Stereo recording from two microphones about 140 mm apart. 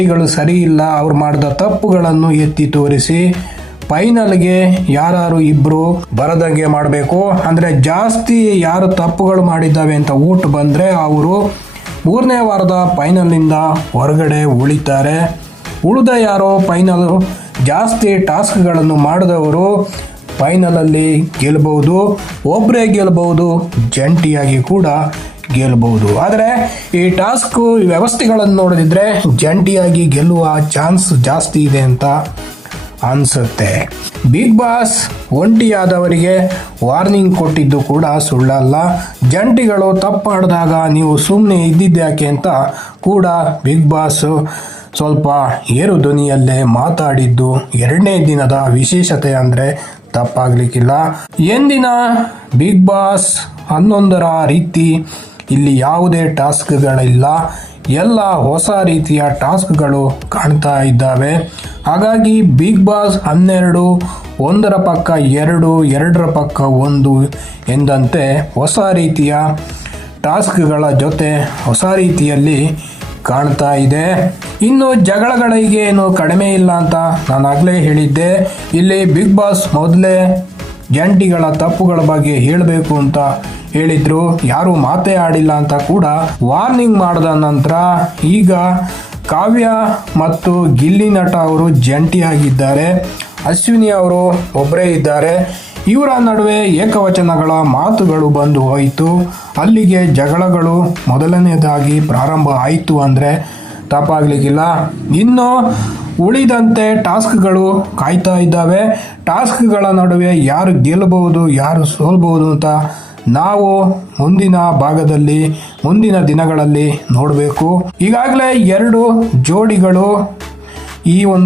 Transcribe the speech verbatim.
ಗಳು ಸರಿಯಿಲ್ಲ, ಅವ್ರು ಮಾಡಿದ ತಪ್ಪುಗಳನ್ನು ಎತ್ತಿ ತೋರಿಸಿ ಫೈನಲ್ಗೆ ಯಾರು ಇಬ್ರು ಬರದಂಗೆ ಮಾಡಬೇಕು. ಅಂದ್ರೆ ಜಾಸ್ತಿ ಯಾರು ತಪ್ಪುಗಳು ಮಾಡಿದ್ದಾವೆ ಅಂತ ಊಟ ಬಂದ್ರೆ ಅವರು ಮೂರನೇ ವಾರದ ಫೈನಲ್ನಿಂದ ಹೊರಗಡೆ ಉಳಿತಾರೆ. ಉಳಿದ ಯಾರೋ ಫೈನಲ್ ಜಾಸ್ತಿ ಟಾಸ್ಕ್ಗಳನ್ನು ಮಾಡಿದವರು ಫೈನಲಲ್ಲಿ ಗೆಲ್ಬಹುದು, ಒಬ್ಬರೇ ಗೆಲ್ಬಹುದು, ಜಂಟಿಯಾಗಿ ಕೂಡ ಗೆಲ್ಬಹುದು. ಆದರೆ ಈ ಟಾಸ್ಕ್ ವ್ಯವಸ್ಥೆಗಳನ್ನು ನೋಡಿದ್ರೆ ಜಂಟಿಯಾಗಿ ಗೆಲ್ಲುವ ಚಾನ್ಸ್ ಜಾಸ್ತಿ ಇದೆ ಅಂತ ಅನ್ಸುತ್ತೆ. ಬಿಗ್ ಬಾಸ್ ಒಂಟಿಯಾದವರಿಗೆ ವಾರ್ನಿಂಗ್ ಕೊಟ್ಟಿದ್ದು ಕೂಡ ಸುಳ್ಳಲ್ಲ. ಜಂಟಿಗಳು ತಪ್ಪು ಮಾಡಿದಾಗ ನೀವು ಸುಮ್ಮನೆ ಇದ್ದಿದ್ಯಾಕೆ ಅಂತ ಕೂಡ ಬಿಗ್ ಬಾಸ್ ಸ್ವಲ್ಪ ಏರು ಧ್ವನಿಯಲ್ಲೇ ಮಾತಾಡಿದ್ದು ಎರಡನೇ ದಿನದ ವಿಶೇಷತೆ ಅಂದರೆ ತಪ್ಪಾಗ್ಲಿಕ್ಕಿಲ್ಲ. ಎಂದಿನ ಬಿಗ್ ಬಾಸ್ ಹನ್ನೊಂದರ ರೀತಿ ಇಲ್ಲಿ ಯಾವುದೇ ಟಾಸ್ಕ್ಗಳಿಲ್ಲ, ಎಲ್ಲ ಹೊಸ ರೀತಿಯ ಟಾಸ್ಕ್ಗಳು ಕಾಣ್ತಾ ಇದ್ದಾವೆ. ಹಾಗಾಗಿ ಬಿಗ್ ಬಾಸ್ ಹನ್ನೆರಡು ಒಂದರ ಪಕ್ಕ ಎರಡು, ಎರಡರ ಪಕ್ಕ ಒಂದು ಎಂದಂತೆ ಹೊಸ ರೀತಿಯ ಟಾಸ್ಕ್ಗಳ ಜೊತೆ ಹೊಸ ರೀತಿಯಲ್ಲಿ ಕಾಣ್ತಾ ಇದೆ. ಇನ್ನು ಜಗಳಗಳಿಗೆ ಏನು ಕಡಿಮೆ ಇಲ್ಲ ಅಂತ ನಾನು ಆಗಲೇ ಹೇಳಿದ್ದೆ. ಇಲ್ಲಿ ಬಿಗ್ ಬಾಸ್ ಮೊದಲೇ ಜಂಟಿಗಳ ತಪ್ಪುಗಳ ಬಗ್ಗೆ ಹೇಳಬೇಕು ಅಂತ ಹೇಳಿದ್ರು, ಯಾರು ಮಾತೇ ಆಡಿಲ್ಲ ಅಂತ ಕೂಡ ವಾರ್ನಿಂಗ್ ಮಾಡಿದ ನಂತರ ಈಗ ಕಾವ್ಯ ಮತ್ತು ಗಿಲ್ಲಿ ನಟ ಅವರು ಜಂಟಿಯಾಗಿದ್ದಾರೆ, ಅಶ್ವಿನಿ ಅವರು ಒಬ್ಬರೇ ಇದ್ದಾರೆ. ಇವರ ನಡುವೆ ಏಕವಚನಗಳ ಮಾತುಗಳು ಬಂದು ಹೋಯಿತು. ಅಲ್ಲಿಗೆ ಜಗಳಗಳು ಮೊದಲನೇದಾಗಿ ಪ್ರಾರಂಭ ಆಯಿತು ಅಂದರೆ ತಪ್ಪಾಗ್ಲಿಕ್ಕಿಲ್ಲ. ಇನ್ನು ಉಳಿದಂತೆ ಟಾಸ್ಕ್ಗಳು ಕಾಯ್ತಾ ಇದ್ದಾವೆ. ಟಾಸ್ಕ್ಗಳ ನಡುವೆ ಯಾರು ಗೆಲ್ಲಬಹುದು, ಯಾರು ಸೋಲ್ಬಹುದು ಅಂತ ನಾವು ಮುಂದಿನ ಭಾಗದಲ್ಲಿ ಮುಂದಿನ ದಿನಗಳಲ್ಲಿ ನೋಡಬೇಕು. ಈಗಾಗಲೇ ಎರಡು ಜೋಡಿಗಳು ಈ ಒಂದು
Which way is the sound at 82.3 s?
50° right (ahead or behind).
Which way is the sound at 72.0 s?
55° right (ahead or behind).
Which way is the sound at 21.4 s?
Centre (ahead or behind).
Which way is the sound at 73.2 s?
Centre (ahead or behind).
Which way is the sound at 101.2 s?
Centre (ahead or behind).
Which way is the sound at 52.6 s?
Centre (ahead or behind).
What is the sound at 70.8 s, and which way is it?
Speech, centre (ahead or behind).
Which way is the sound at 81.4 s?
5° left (ahead or behind).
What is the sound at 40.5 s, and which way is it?
Speech, centre (ahead or behind).